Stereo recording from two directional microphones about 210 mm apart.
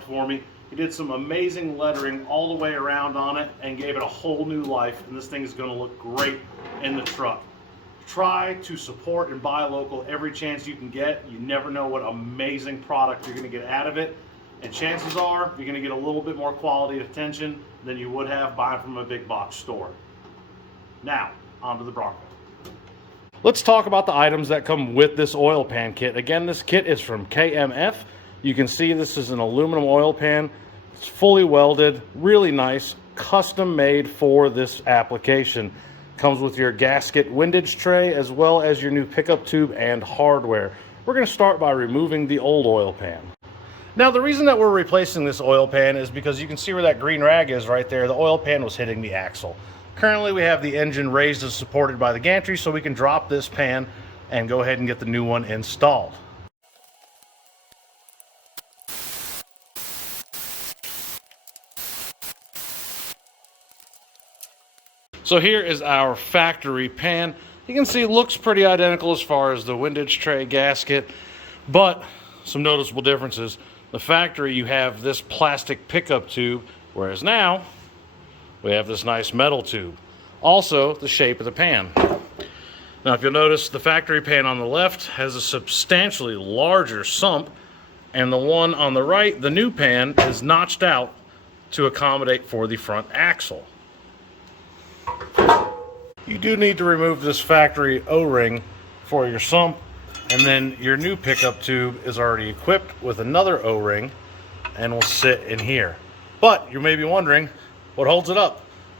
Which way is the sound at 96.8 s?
25° left (ahead or behind).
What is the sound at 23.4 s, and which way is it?
Speech, 5° left (ahead or behind).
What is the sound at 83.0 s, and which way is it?
A man's voice, 5° right (ahead or behind).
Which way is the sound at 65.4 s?
5° right (ahead or behind).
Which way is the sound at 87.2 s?
Centre (ahead or behind).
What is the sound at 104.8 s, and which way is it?
A man's voice, 10° right (ahead or behind).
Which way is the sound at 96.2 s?
10° right (ahead or behind).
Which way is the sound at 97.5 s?
10° right (ahead or behind).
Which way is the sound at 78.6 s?
5° right (ahead or behind).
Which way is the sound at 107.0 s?
20° left (ahead or behind).